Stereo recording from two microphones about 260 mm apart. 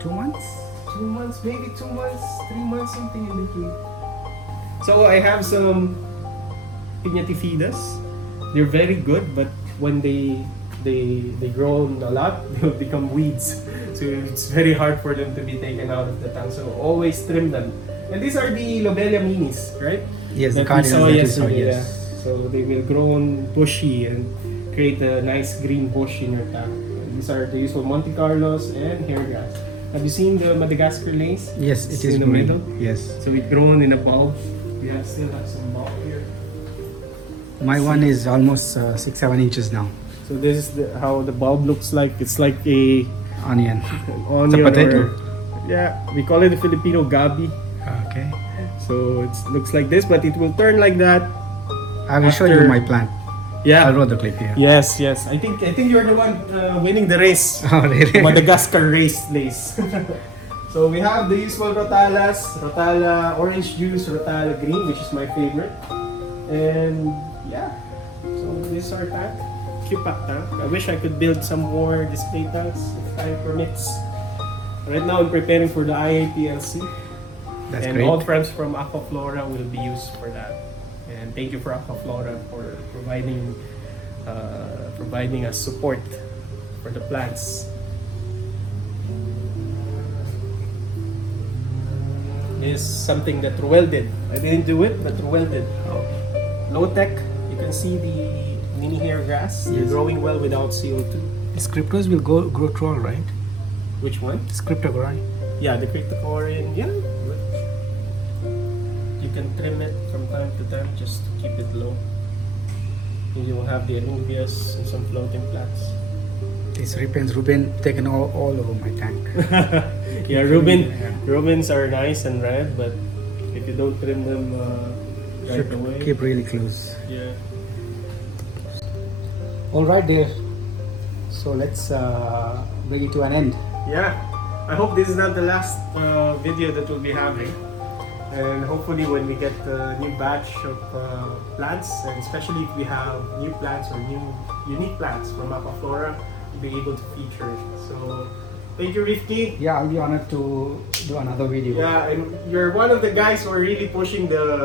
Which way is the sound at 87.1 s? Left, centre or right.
Centre.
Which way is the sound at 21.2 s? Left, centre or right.
Centre.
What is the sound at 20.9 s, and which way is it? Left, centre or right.
Speech, right.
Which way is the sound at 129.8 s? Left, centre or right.
Centre.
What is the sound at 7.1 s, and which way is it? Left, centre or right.
Speech, right.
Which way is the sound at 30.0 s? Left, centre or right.
Right.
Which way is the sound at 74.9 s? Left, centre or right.
Left.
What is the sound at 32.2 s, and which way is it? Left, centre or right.
Mantra, right.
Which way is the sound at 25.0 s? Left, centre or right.
Right.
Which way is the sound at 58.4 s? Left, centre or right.
Centre.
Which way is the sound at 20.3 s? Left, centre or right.
Centre.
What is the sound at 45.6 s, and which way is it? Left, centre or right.
Speech, left.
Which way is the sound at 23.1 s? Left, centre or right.
Right.